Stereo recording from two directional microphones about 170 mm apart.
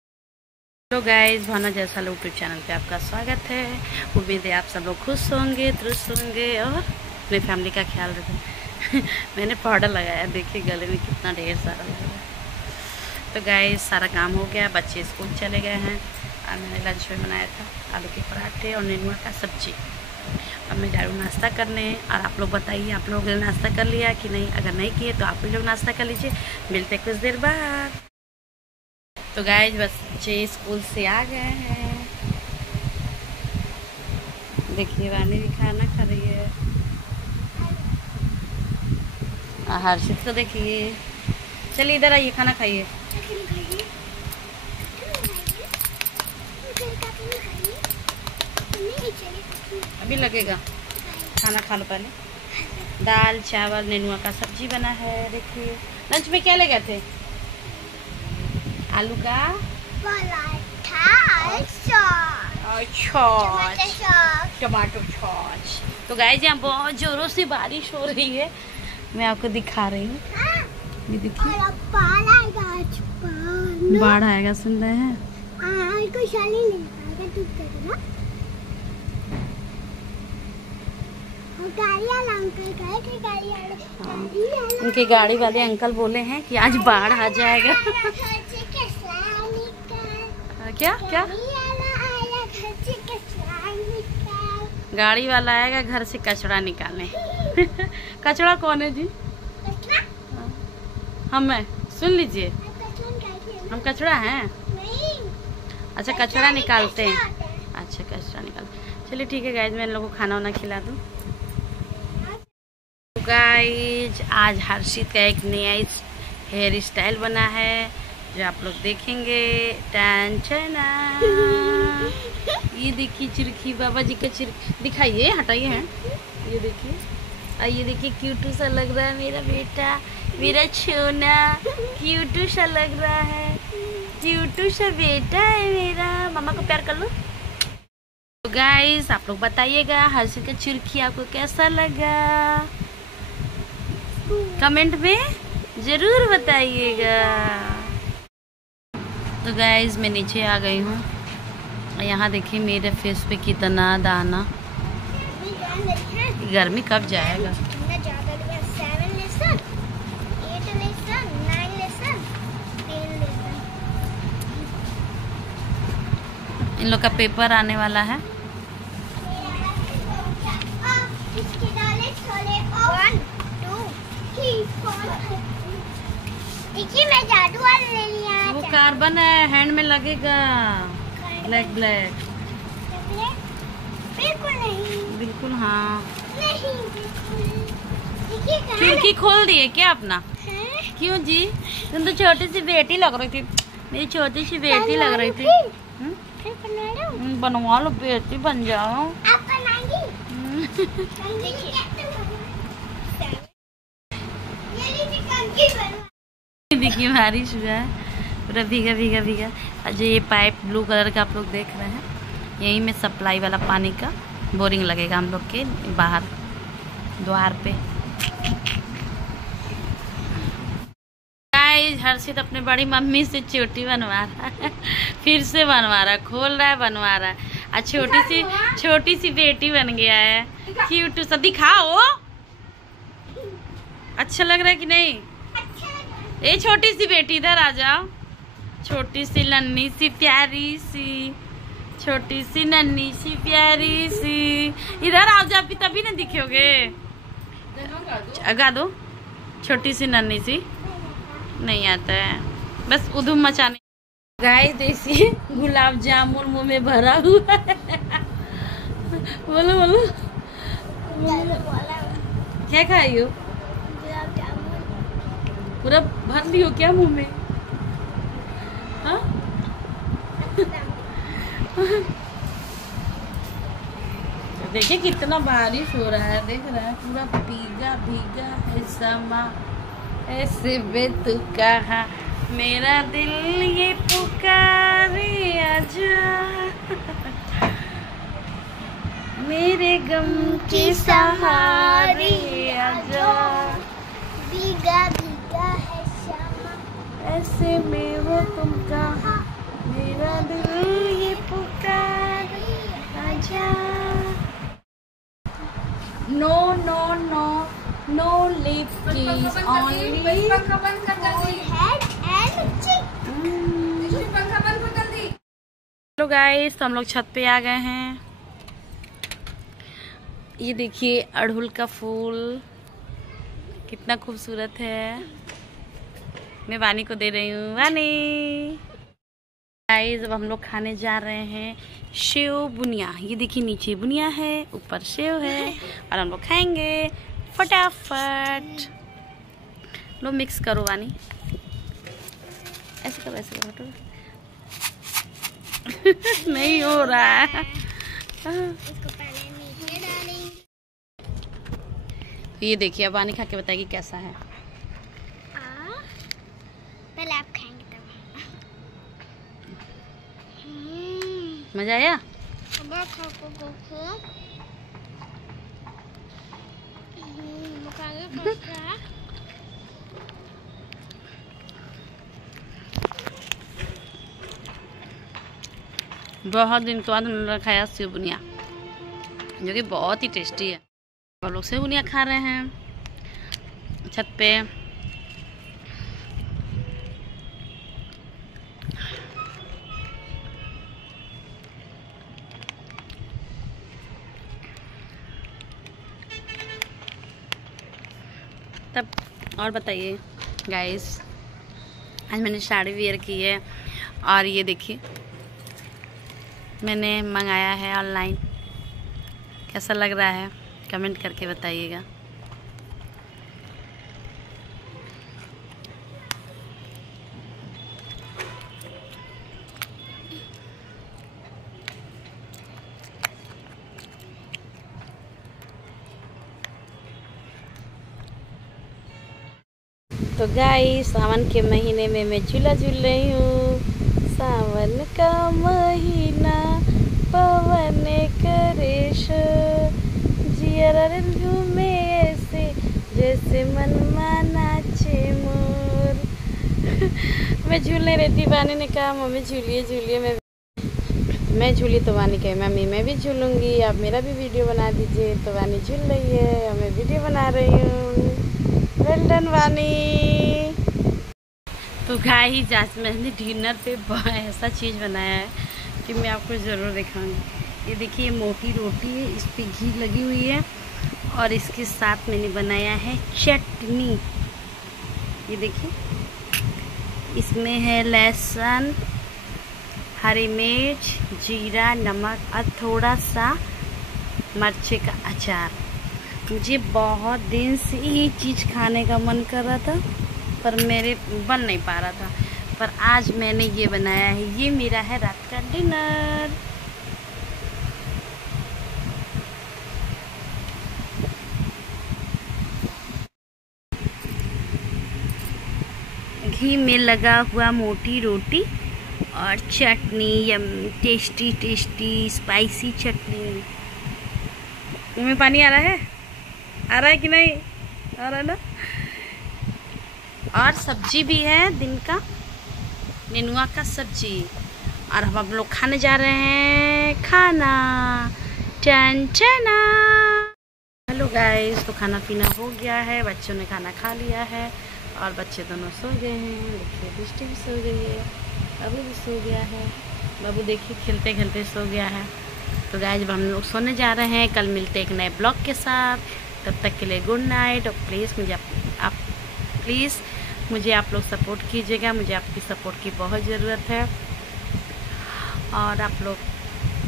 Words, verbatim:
Hello guys, भावना Jaiswal YouTube channel पे आपका स्वागत है। उम्मीद है आप सब लोग खुश होंगे, दुरुस्त होंगे और अपनी फैमिली का ख्याल रखें। मैंने पाउडर लगाया, देखिए गले में कितना ढेर सारा लगा है। तो गाइस सारा काम हो गया, बच्चे स्कूल चले गए हैं और मैंने लंच में बनाया था आलू के पराठे और नेनुआ का सब्जी। अब मैं जा रही हूँ नाश्ता करने और आप लोग बताइए, आप लोगों ने नाश्ता कर लिया कि नहीं? अगर नहीं किए तो आप भी लोग नाश्ता कर लीजिए। मिलते कुछ देर बाद। तो गाइस बच्चे स्कूल से आ गए हैं, देखिए रानी भी खाना खा रही है। हर्षित को देखिए, चलिए इधर आइए, खाना खाइए। अभी लगेगा, खाना खा लो पहले। दाल चावल नेनुआ का सब्जी बना है। देखिए लंच में क्या ले गए थे? आलू का पराठा और छाछ, टमाटर छाछ। तो गाइस यहाँ बहुत जोरों से बारिश हो रही है, मैं आपको दिखा रही हूँ। ये देखिए बाढ़ आएगा, सुन रहे हैं? उनके गाड़ी वाले अंकल बोले हैं कि आज बाढ़ आ जाएगा। क्या क्या गाड़ी वाला आएगा घर से कचरा निकालने। कचरा कौन है जी? हम है, सुन लीजिए, हम कचरा हैं। अच्छा कचरा निकालते हैं, अच्छा कचरा निकालते। चलिए ठीक है गाइस, मैं इन लोगों को खाना वाना खिला दूँ। गाइस आज हर्षित का एक नया हेयर स्टाइल बना है जो आप लोग देखेंगे। टेंशन ये देखिए चिरखी, बाबा जी का चिरखी दिखाइए, हटाइए हैं। ये देखिए, और ये देखिए क्यूटू सा लग रहा है मेरा बेटा, मेरा छोना क्यूटू सा लग रहा है, क्यूटू सा बेटा है मेरा। मामा को प्यार कर लो। तो गाइस आप लोग बताइएगा हर्षित का चिरखी आपको कैसा लगा, कमेंट में जरूर बताइएगा। तो गाइस मैं नीचे आ गई हूँ, यहाँ देखिए मेरे फेस पे कितना दाना। गर्मी कब जाएगा? इन लोग का पेपर आने वाला है। देखिए मैं जादू वाला ले लिया। वो कार्बन है, हैंड में लगेगा। ब्लैक ब्लैक बिल्कुल नहीं, बिल्कुल हाँ नहीं, बिल्कुल। खिड़की खोल दिए क्या अपना? है? क्यों जी? तुम तो छोटी सी बेटी लग रही थी, मेरी छोटी सी बेटी लग रही थी। फिर बनवा लो, बेटी बन जाओ। आप बनाएंगी? देखिए बारिश हुआ है, पूरा भीगा भीगा भीगा। और जो ये पाइप ब्लू कलर का आप लोग देख रहे हैं, यहीं में सप्लाई वाला पानी का बोरिंग लगेगा हम लोग के बाहर द्वार पे। गाइस हर्षित अपने बड़ी मम्मी से चोटी बनवा रहा है, फिर से बनवा रहा है, खोल रहा है, बनवा रहा है। और छोटी सी छोटी सी बेटी बन गया है, क्यूट सा। दिखाओ, अच्छा लग रहा है कि नहीं? ए छोटी सी बेटी इधर आ जाओ, छोटी सी नन्ही सी प्यारी सी, छोटी सी नन्ही सी प्यारी सी। इधर आ जाओ, तभी ना दिखोगे। गा दो, छोटी सी नन्ही सी। नहीं आता है, बस उधम मचाने। गाइस देखिए गुलाब जामुन मुंह में भरा हुआ है। बोलो बोलो, क्या खाई हो? पूरा भर लियो क्या मुंह में? हाँ? देखिए कितना बारिश हो रहा है, देख रहा है, पूरा भीगा भीगा है समा। ऐसे बे तू कहा मेरा दिल ये पुकारे आजा। मेरे गम के सहारे आजा, भीगा भीगा है श्यामा, ऐसे में वो तुम कहाँ, मेरा दिल ये पुकारे आजा। No no no no lip please, only head and cheek। Hello guys, तो हम लोग छत पे आ गए हैं। ये देखिए अड़हुल का फूल कितना खूबसूरत है। मैं वानी को दे रही हूँ। वानी गाइस, अब हम लोग खाने जा रहे हैं सेव बुनिया। ये देखिए नीचे बुनिया है, ऊपर सेव है और हम लोग खाएंगे फटाफट। लो मिक्स करो वानी, ऐसे करो ऐसे करो। नहीं हो रहा है। तो ये देखिए, अब वानी खा के बताएगी कैसा है। आ, पहले आप खाएंगे तब। मजा आया? बहुत दिन के बाद हमने खाया सेव बुनिया, जो कि बहुत ही टेस्टी है। हम लोग सेव बुनिया खा रहे हैं छत पे। तब और बताइए गाइस, आज मैंने साड़ी वेयर की है और ये देखिए मैंने मंगाया है ऑनलाइन। कैसा लग रहा है कमेंट करके बताइएगा। तो गाइस, सावन के महीने में मैं झूला झूल रही हूँ। सावन का महीना पवन करेश, जिया झूमे ऐसे जैसे मन माना चे मोर। मैं झूलने रहती, वानी ने कहा मम्मी झूलिए झूलिए। मैं मैं झूली तो वानी कहे मम्मी मैं भी झूलूंगी, आप मेरा भी वीडियो बना दीजिए। तो वानी झूल रही है और मैं वीडियो बना रही हूँ। वेल डन वानी। तो गाइस, आज मैंने डिनर पे ऐसा चीज़ बनाया है कि मैं आपको ज़रूर दिखाऊंगी। ये देखिए मोटी रोटी है, इस पे घी लगी हुई है और इसके साथ मैंने बनाया है चटनी। ये देखिए, इसमें है लहसुन, हरी मिर्च, जीरा, नमक और थोड़ा सा मिर्ची का अचार। मुझे बहुत दिन से ये चीज़ खाने का मन कर रहा था पर मेरे बन नहीं पा रहा था, पर आज मैंने ये बनाया है। ये मेरा है रात का डिनर। घी में लगा हुआ मोटी रोटी और चटनी, यम टेस्टी टेस्टी स्पाइसी चटनी। मुँह में पानी आ रहा है? आ रहा है कि नहीं? आ रहा है ना? और सब्जी भी है दिन का, नेनुआ का सब्जी। और हम हम लोग खाने जा रहे हैं खाना। चन चना। हेलो गाइस, तो खाना पीना हो गया है, बच्चों ने खाना खा लिया है और बच्चे दोनों सो गए हैं। देखिए दृष्टि भी सो गई है, बाबू भी सो गया है। बाबू देखिए खेलते खेलते सो गया है। तो गाइस, जब हम लोग सोने जा रहे हैं, कल मिलते एक नए ब्लॉग के साथ। तब तक के लिए गुड नाइट। और प्लीज़ मुझे आप, आप प्लीज़ मुझे आप लोग सपोर्ट कीजिएगा। मुझे आपकी सपोर्ट की बहुत ज़रूरत है। और आप लोग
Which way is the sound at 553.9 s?
10° left (ahead or behind).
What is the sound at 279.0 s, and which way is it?
A woman's voice, 90° left.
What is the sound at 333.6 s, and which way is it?
Speech, 10° right (ahead or behind).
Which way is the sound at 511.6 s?
20° right (ahead or behind).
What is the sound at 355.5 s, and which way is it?
Cat, 15° left (ahead or behind).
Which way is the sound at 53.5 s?
10° right (ahead or behind).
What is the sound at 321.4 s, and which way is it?
Speech, centre (ahead or behind).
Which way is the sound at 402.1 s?
5° left (ahead or behind).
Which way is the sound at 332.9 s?
Centre (ahead or behind).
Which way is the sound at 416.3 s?
40° left (ahead or behind).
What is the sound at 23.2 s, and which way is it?
Speech, centre (ahead or behind).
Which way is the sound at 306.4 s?
20° left (ahead or behind).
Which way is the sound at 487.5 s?
10° right (ahead or behind).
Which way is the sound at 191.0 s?
15° right (ahead or behind).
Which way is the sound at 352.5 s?
5° right (ahead or behind).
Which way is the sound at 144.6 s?
10° right (ahead or behind).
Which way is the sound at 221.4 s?
Centre (ahead or behind).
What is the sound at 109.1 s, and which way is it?
Speech, 5° left (ahead or behind).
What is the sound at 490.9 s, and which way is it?
Speech, centre (ahead or behind).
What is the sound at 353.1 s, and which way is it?
A woman's voice, 25° right (ahead or behind).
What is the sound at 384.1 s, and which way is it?
Speech, centre (ahead or behind).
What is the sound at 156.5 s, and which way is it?
Speech, 5° left (ahead or behind).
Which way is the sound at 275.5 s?
70° left (ahead or behind).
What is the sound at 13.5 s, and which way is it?
Speech, centre (ahead or behind).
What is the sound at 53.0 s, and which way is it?
Speech, 20° right (ahead or behind).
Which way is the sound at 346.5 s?
10° right (ahead or behind).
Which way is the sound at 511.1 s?
20° right (ahead or behind).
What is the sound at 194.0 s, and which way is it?
A woman's voice, 10° right (ahead or behind).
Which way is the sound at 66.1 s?
Centre (ahead or behind).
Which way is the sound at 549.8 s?
5° left (ahead or behind).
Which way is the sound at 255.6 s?
60° left (ahead or behind).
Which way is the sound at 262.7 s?
90° left.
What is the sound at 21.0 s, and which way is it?
Speech, 5° right (ahead or behind).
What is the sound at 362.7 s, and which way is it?
Speech, 40° left (ahead or behind).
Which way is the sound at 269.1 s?
90° left.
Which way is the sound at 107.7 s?
5° right (ahead or behind).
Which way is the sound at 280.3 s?
Centre (ahead or behind).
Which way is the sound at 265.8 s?
90° left.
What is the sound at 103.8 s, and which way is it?
Speech, centre (ahead or behind).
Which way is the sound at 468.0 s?
15° right (ahead or behind).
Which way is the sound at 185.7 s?
15° right (ahead or behind).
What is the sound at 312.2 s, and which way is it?
Children playing, 10° right (ahead or behind).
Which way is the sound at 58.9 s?
25° right (ahead or behind).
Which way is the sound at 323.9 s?
5° left (ahead or behind).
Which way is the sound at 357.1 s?
35° left (ahead or behind).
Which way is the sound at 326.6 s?
Centre (ahead or behind).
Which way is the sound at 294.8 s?
Centre (ahead or behind).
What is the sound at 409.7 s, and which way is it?
A woman's voice, centre (ahead or behind).